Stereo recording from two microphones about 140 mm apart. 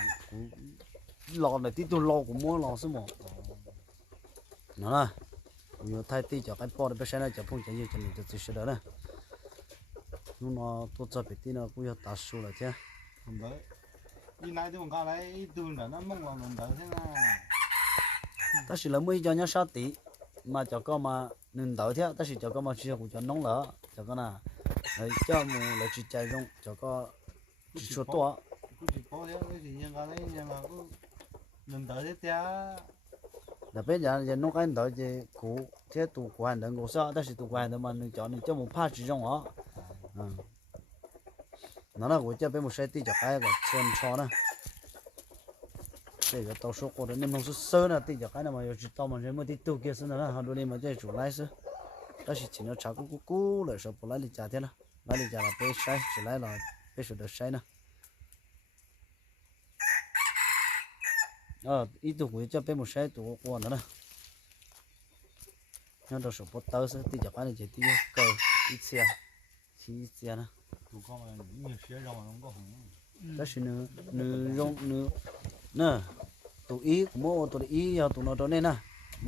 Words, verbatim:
lò này tí tôi lò của mua lò số một nó là nhiều thay tí cho cái po để bây giờ cho phong chạy nhiều cho mình cho chỉ đó nè nó tôi cho bị tí nó cũng要打输了chứ không đấy đi lại thì còn cao lấy đường là nó mong lòng đỡ thế nào ta chỉ là mới cho nhau sáu tỷ mà cho con mà nương đỡ theo ta chỉ cho con mà chỉ cũng cho nóng lỡ cho con là cho mù là chỉ chạy rong cho con chỉ số to cũng chỉ có theo cái gì nhưng mà lấy nhưng mà cũng nương đỡ thế theo là bây giờ giờ nó cái đỡ thì cũ thế tụ quan đỡ ngủ sao ta chỉ tụ quan đỡ mà nương chọn nương cho một pha chỉ rong ó nó là của cho bên một xe tí cho cái cái chân cho nè đây cái tàu số của nó nên không sơ nè tí cho cái nào mà有知道嘛人们tí tu kia xong rồi họ đôi mà chơi chủ lái sơ đó là chỉ nó cháo cú cú rồi sau lái đi trả thế nè lái đi trả là bé sai chỉ lái là bé số được sai nè ờ ít tu của cho bên một xe tu của nó nè nó được số bớt tao sơ tí cho cái này chỉ tí cơ ít xe ít xe nè tụ con mà nhiều xe rong mà không có hỏng đó là nữa nữa rong nữa nè tụ ý mua tụ ý giờ tụ nó đó nên nè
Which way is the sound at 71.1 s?
25° right (ahead or behind).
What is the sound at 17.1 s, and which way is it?
Chicken, 50° right (ahead or behind).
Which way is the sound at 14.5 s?
55° right (ahead or behind).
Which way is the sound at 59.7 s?
60° right (ahead or behind).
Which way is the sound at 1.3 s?
Centre (ahead or behind).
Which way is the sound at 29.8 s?
45° right (ahead or behind).